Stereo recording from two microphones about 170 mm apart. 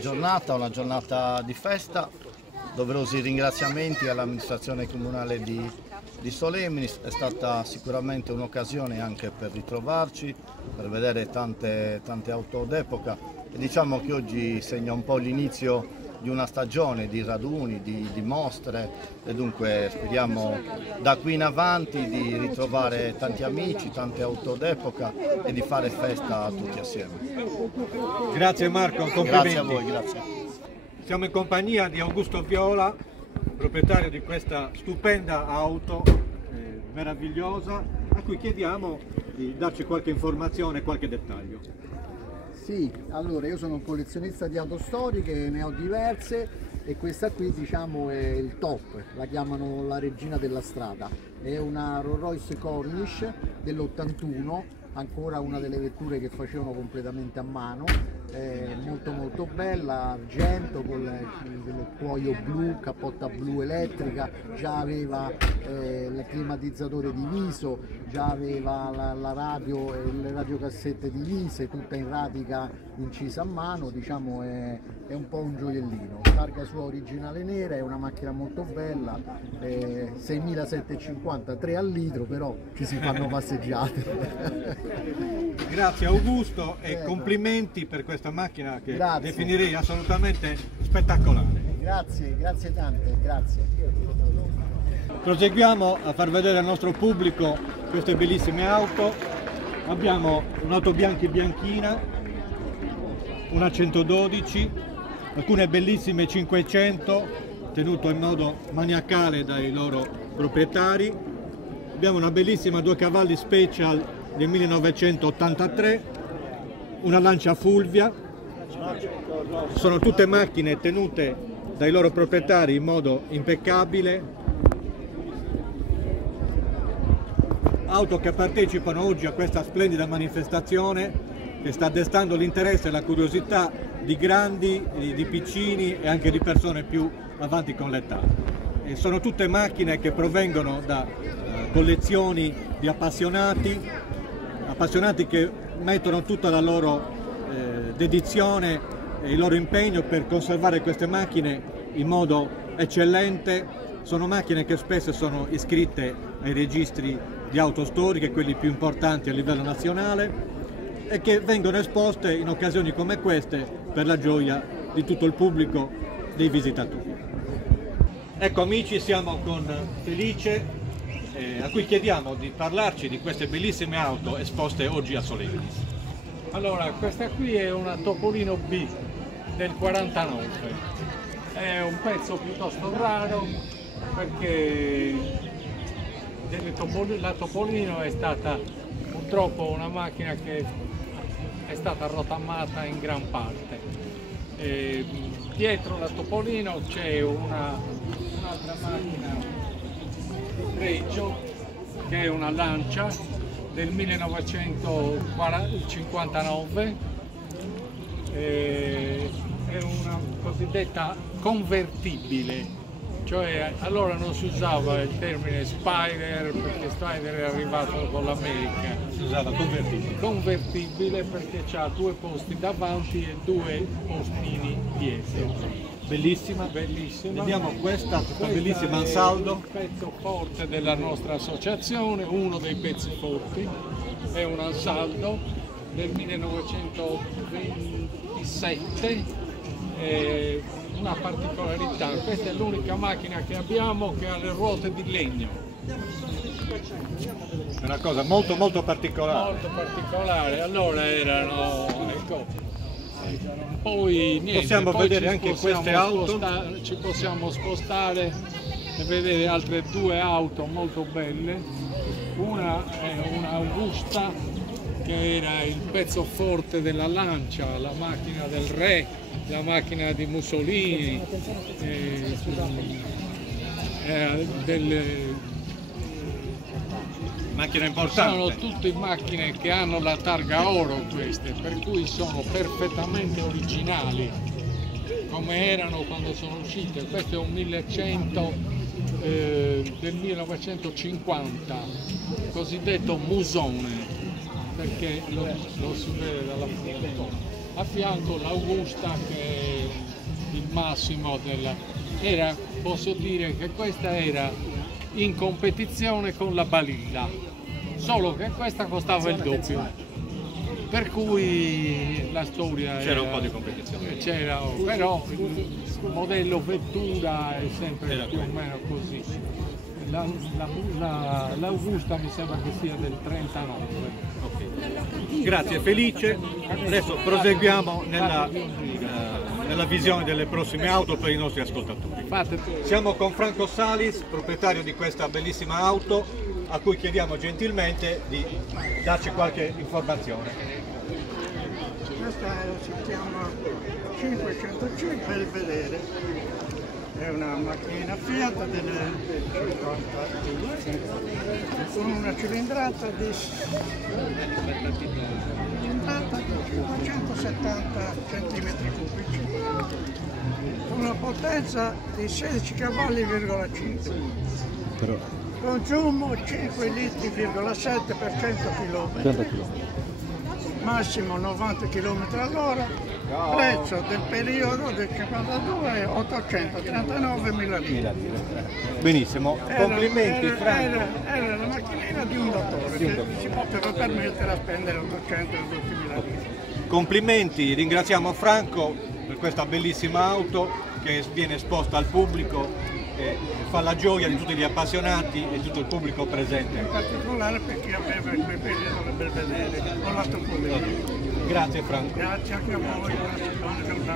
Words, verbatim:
Giornata, una giornata di festa, doverosi ringraziamenti all'amministrazione comunale di, di Solemnis. È stata sicuramente un'occasione anche per ritrovarci, per vedere tante, tante auto d'epoca e diciamo che oggi segna un po' l'inizio di una stagione di raduni, di, di mostre e dunque speriamo da qui in avanti di ritrovare tanti amici, tante auto d'epoca e di fare festa tutti assieme. Grazie Marco, complimenti. Grazie a voi, grazie. Siamo in compagnia di Augusto Viola, proprietario di questa stupenda auto eh, meravigliosa, a cui chiediamo di darci qualche informazione, qualche dettaglio. Sì, allora io sono un collezionista di auto storiche, ne ho diverse e questa qui diciamo è il top, la chiamano la regina della strada. È una Rolls Royce Cornish dell'ottantuno, ancora una delle vetture che facevano completamente a mano, è molto molto bella, argento con il cuoio blu, cappotta blu elettrica, già aveva eh, il climatizzatore diviso, già aveva la, la radio e le radiocassette divise, tutta in radica incisa a mano, diciamo è, è un po' un gioiellino. Targa sua originale nera, è una macchina molto bella, eh, seimilasettecentocinquanta, tre al litro, però ci si fanno passeggiate. Grazie Augusto e eh, complimenti per questa macchina che grazie. Definirei assolutamente spettacolare. Grazie, grazie tante, grazie. Proseguiamo a far vedere al nostro pubblico queste bellissime auto. Abbiamo un'auto bianca e bianchina, una centododici, alcune bellissime cinquecento tenuto in modo maniacale dai loro proprietari. Abbiamo una bellissima due cavalli special del millenovecentottantatré, una Lancia Fulvia. Sono tutte macchine tenute dai loro proprietari in modo impeccabile, auto che partecipano oggi a questa splendida manifestazione che sta destando l'interesse e la curiosità di grandi, di piccini e anche di persone più avanti con l'età. E sono tutte macchine che provengono da uh, collezioni di appassionati, appassionati che mettono tutta la loro eh, dedizione e il loro impegno per conservare queste macchine in modo eccellente. Sono macchine che spesso sono iscritte ai registri di auto storiche, quelli più importanti a livello nazionale, e che vengono esposte in occasioni come queste per la gioia di tutto il pubblico, dei visitatori. Ecco amici, siamo con Felice, eh, a cui chiediamo di parlarci di queste bellissime auto esposte oggi a Solemnis. Allora, questa qui è una Topolino B del quarantanove, è un pezzo piuttosto raro perché la Topolino è stata purtroppo una macchina che è stata rottamata in gran parte. E dietro la Topolino c'è un'altra macchina di pregio che è una Lancia del millenovecentocinquantanove eh, è una cosiddetta convertibile, cioè allora non si usava il termine Spider perché Spider è arrivato con l'America, si usava convertibile. Convertibile perché ha due posti davanti e due postini dietro. Bellissima, bellissima. Vediamo questa, questa bellissima Ansaldo. È il pezzo forte della nostra associazione, uno dei pezzi forti, è un Ansaldo del millenovecentoventisette, eh, una particolarità, questa è l'unica macchina che abbiamo che ha le ruote di legno. È una cosa molto molto particolare. Molto particolare, allora erano, ecco, poi niente, possiamo poi vedere anche queste auto, spostare, ci possiamo spostare e vedere altre due auto molto belle. Una è una Augusta che era il pezzo forte della Lancia, la macchina del re, la macchina di Mussolini, eh, eh, delle macchine importanti. Sono tutte macchine che hanno la targa oro queste, per cui sono perfettamente originali come erano quando sono uscite. Questo è un millecento eh, del millenovecentocinquanta, cosiddetto musone, perché lo, lo si vede dalla foto. A fianco l'Augusta che è il massimo della... Era, posso dire che questa era in competizione con la Balilla, solo che questa costava il doppio, per cui la storia c'era un po' di competizione, c'era, però il modello vettura è sempre era più o meno così. La, la, la, l'Augusta mi sembra che sia del trentanove. Okay. Grazie, felice. Adesso proseguiamo nella, uh, nella visione delle prossime auto per i nostri ascoltatori. Siamo con Franco Salis, proprietario di questa bellissima auto, a cui chiediamo gentilmente di darci qualche informazione. Questa si chiama cinquecentocinque Belvedere. È una macchina Fiat del cinquantadue con una cilindrata di cinquecentosettanta centimetri cubici, con una potenza di sedici cavalli virgola cinque, consumo cinque litri virgola sette per cento chilometri, massimo novanta chilometri all'ora. Prezzo del periodo del cinquantadue è ottocentotrentanove mila lire. Benissimo, complimenti era, Franco. Era, era la macchinina di un dottore che si poteva permettere a spendere ottocentododici mila lire. Complimenti, ringraziamo Franco per questa bellissima auto che viene esposta al pubblico e fa la gioia di tutti gli appassionati e di tutto il pubblico presente. In particolare per chi aveva il preferito del Belvedere con l'auto pubblico. Grazie Franco. Grazie anche a voi.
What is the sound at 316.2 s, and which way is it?
A man's voice, 15° left (ahead or behind).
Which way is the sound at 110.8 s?
90° left.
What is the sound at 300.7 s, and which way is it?
Speech, 50° left (ahead or behind).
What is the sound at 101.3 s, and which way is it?
A man's voice, 60° left (ahead or behind).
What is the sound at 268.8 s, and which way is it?
Speech, 90° left.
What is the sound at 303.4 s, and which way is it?
Speech, 20° left (ahead or behind).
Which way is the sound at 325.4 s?
10° left (ahead or behind).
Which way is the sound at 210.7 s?
5° left (ahead or behind).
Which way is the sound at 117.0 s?
90° left.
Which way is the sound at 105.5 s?
75° left (ahead or behind).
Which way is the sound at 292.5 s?
25° left (ahead or behind).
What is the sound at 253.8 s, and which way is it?
Speech, 35° left (ahead or behind).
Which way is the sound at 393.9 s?
Centre (ahead or behind).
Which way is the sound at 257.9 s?
25° left (ahead or behind).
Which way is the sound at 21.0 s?
20° left (ahead or behind).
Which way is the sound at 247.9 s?
10° right (ahead or behind).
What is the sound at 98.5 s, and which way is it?
Speech, 25° left (ahead or behind).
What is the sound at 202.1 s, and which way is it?
Speech, 10° right (ahead or behind).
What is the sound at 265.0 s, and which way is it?
Speech, 45° left (ahead or behind).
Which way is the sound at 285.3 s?
40° left (ahead or behind).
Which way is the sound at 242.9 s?
20° left (ahead or behind).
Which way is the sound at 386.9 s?
5° right (ahead or behind).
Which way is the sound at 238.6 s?
20° left (ahead or behind).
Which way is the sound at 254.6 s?
10° right (ahead or behind).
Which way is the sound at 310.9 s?
10° left (ahead or behind).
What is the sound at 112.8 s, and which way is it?
A man's voice, 90° left.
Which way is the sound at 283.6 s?
40° left (ahead or behind).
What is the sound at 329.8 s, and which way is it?
A man's voice, 10° left (ahead or behind).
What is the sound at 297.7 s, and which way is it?
Speech, 40° left (ahead or behind).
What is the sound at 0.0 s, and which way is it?
Speech, 20° left (ahead or behind).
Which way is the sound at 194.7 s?
5° left (ahead or behind).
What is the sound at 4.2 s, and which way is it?
Speech, 20° left (ahead or behind).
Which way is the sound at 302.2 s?
35° left (ahead or behind).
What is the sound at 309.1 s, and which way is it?
A man's voice, 10° left (ahead or behind).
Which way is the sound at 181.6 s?
5° right (ahead or behind).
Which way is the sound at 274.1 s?
75° left (ahead or behind).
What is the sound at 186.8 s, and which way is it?
Speech, 5° right (ahead or behind).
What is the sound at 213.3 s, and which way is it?
Speech, 5° left (ahead or behind).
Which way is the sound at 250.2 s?
45° left (ahead or behind).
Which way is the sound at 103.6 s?
75° left (ahead or behind).